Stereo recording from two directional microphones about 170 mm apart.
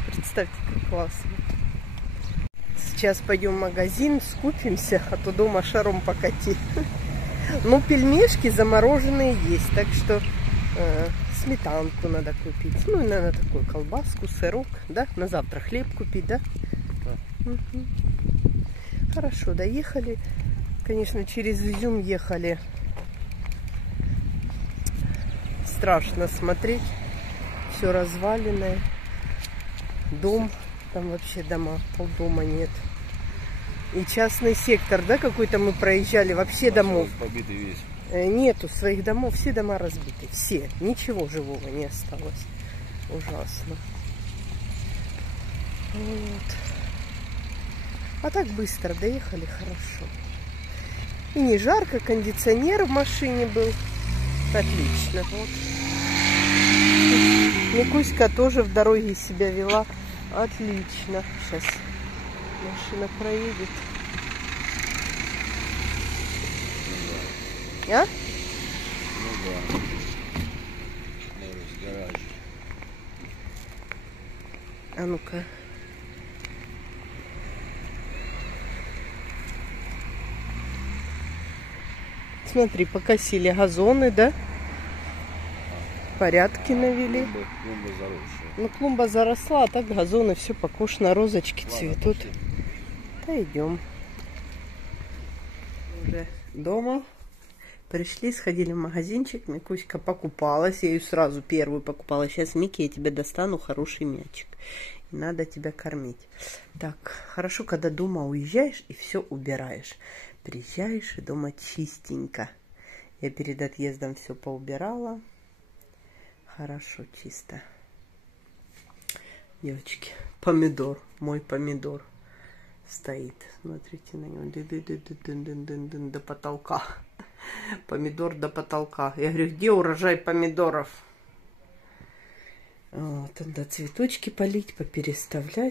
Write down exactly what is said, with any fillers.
Представьте, как классно. Сейчас пойдем в магазин, скупимся, а то дома шаром покати. Ну, пельмешки замороженные есть, так что э, сметанку надо купить. Ну, и надо такую колбаску, сырок, да? На завтра хлеб купить, да? Да. Угу. Хорошо, доехали. Конечно, через Изюм ехали. Страшно смотреть. Все разваленное. Дом, там вообще дома, полдома нет. И частный сектор, да, какой-то мы проезжали, вообще домов. Побитый весь. Нету своих домов, все дома разбиты. Все. Ничего живого не осталось. Ужасно. Вот. А так быстро доехали, хорошо. И не жарко, кондиционер в машине был. Отлично. Вот. Микуська тоже в дороге себя вела. Отлично. Сейчас машина проедет. А? Ну да. А ну-ка. Смотри, покосили газоны, да? Порядки навели. Клумба, клумба заросла. Ну, клумба заросла, а так газоны все покошено, розочки Ладно, цветут. Пошли. Да, идем. Уже дома. Пришли, сходили в магазинчик. Микуська покупалась. Я ее сразу первую покупала. Сейчас, Микки, я тебе достану хороший мячик. И надо тебя кормить. Так, хорошо, когда дома уезжаешь и все убираешь. Приезжаешь и дома чистенько. Я перед отъездом все поубирала. Хорошо, чисто. Девочки, помидор, мой помидор стоит. Смотрите на него. До потолка. Помидор до потолка. Я говорю, где урожай помидоров? Вот, надо цветочки полить, попереставлять.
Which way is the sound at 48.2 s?
15° left (ahead or behind).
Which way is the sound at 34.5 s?
10° left (ahead or behind).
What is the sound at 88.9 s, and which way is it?
Speech, 25° left (ahead or behind).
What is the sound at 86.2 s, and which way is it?
Speech, 10° left (ahead or behind).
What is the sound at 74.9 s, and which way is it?
Speech, centre (ahead or behind).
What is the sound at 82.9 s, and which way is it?
Speech, 30° left (ahead or behind).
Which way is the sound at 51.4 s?
20° left (ahead or behind).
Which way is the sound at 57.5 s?
20° right (ahead or behind).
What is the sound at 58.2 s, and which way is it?
Speech, 15° left (ahead or behind).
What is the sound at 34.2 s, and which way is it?
Speech, centre (ahead or behind).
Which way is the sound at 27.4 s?
30° right (ahead or behind).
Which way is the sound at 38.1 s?
20° left (ahead or behind).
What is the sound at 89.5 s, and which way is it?
Speech, 40° left (ahead or behind).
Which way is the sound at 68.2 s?
60° left (ahead or behind).